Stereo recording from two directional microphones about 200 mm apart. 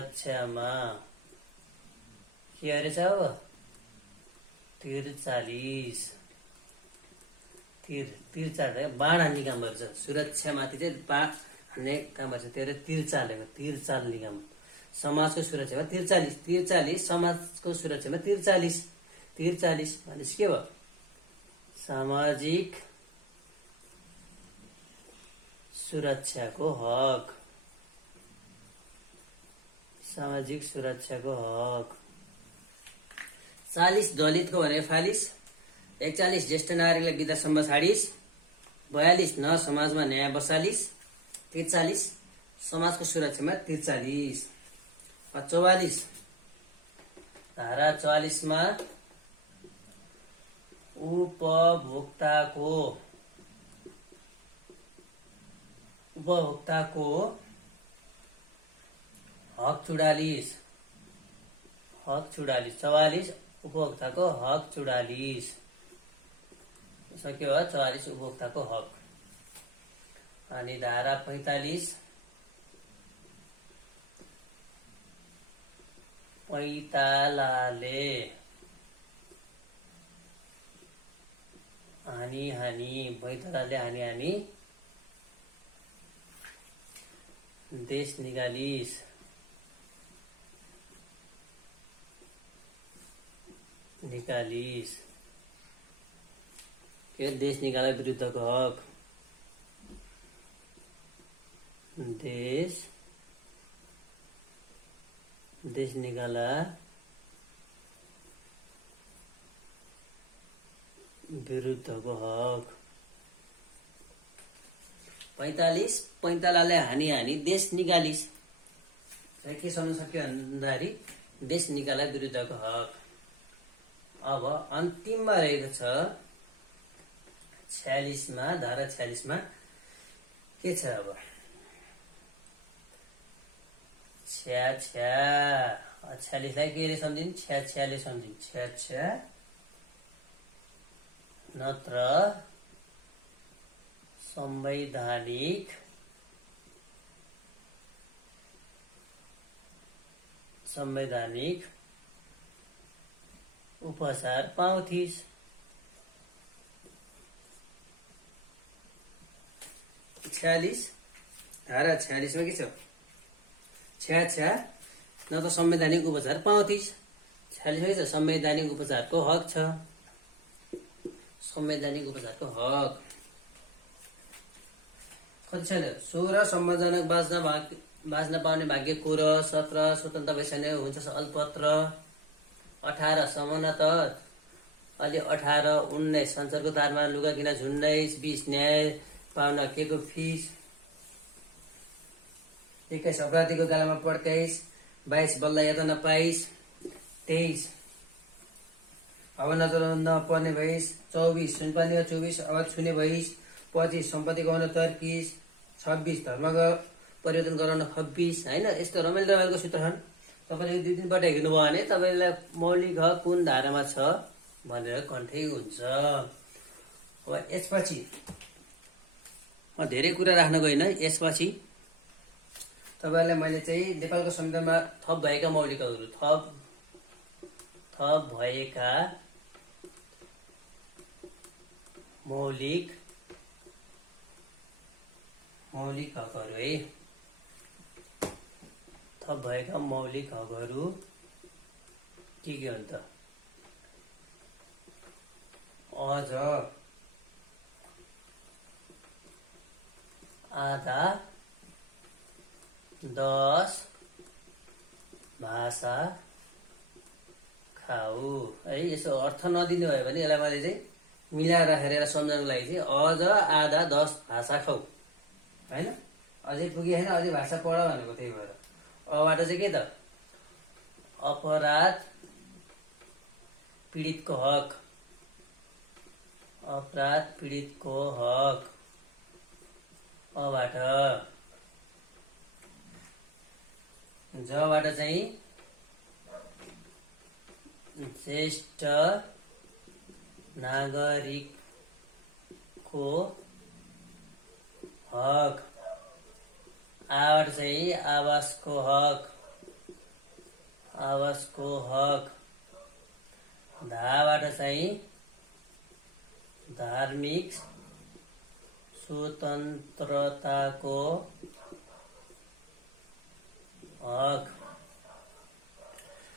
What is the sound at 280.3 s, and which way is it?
Mantra, 45° right (ahead or behind).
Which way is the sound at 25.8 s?
40° right (ahead or behind).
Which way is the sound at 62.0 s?
45° right (ahead or behind).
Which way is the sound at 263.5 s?
50° right (ahead or behind).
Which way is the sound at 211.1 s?
50° right (ahead or behind).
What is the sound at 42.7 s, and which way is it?
Speech, 55° right (ahead or behind).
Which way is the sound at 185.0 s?
50° right (ahead or behind).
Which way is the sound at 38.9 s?
55° right (ahead or behind).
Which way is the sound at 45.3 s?
50° right (ahead or behind).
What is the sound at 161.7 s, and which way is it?
Speech, 50° right (ahead or behind).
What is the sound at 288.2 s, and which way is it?
Mantra, 45° right (ahead or behind).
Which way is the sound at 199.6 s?
45° right (ahead or behind).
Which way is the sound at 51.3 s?
45° right (ahead or behind).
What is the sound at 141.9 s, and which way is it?
Speech, 40° right (ahead or behind).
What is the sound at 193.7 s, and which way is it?
Speech, 50° right (ahead or behind).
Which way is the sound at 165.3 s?
55° right (ahead or behind).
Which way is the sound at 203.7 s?
50° right (ahead or behind).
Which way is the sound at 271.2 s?
45° right (ahead or behind).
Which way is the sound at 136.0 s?
30° right (ahead or behind).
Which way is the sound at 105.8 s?
40° right (ahead or behind).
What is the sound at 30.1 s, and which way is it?
Speech, 40° right (ahead or behind).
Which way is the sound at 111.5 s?
40° right (ahead or behind).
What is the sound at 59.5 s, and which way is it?
Speech, 45° right (ahead or behind).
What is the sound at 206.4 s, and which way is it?
Speech, 50° right (ahead or behind).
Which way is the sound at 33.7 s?
55° right (ahead or behind).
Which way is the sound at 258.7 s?
45° right (ahead or behind).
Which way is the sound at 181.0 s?
50° right (ahead or behind).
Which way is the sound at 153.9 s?
40° right (ahead or behind).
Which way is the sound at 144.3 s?
45° right (ahead or behind).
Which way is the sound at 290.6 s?
45° right (ahead or behind).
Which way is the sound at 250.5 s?
45° right (ahead or behind).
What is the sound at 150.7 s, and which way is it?
Speech, 40° right (ahead or behind).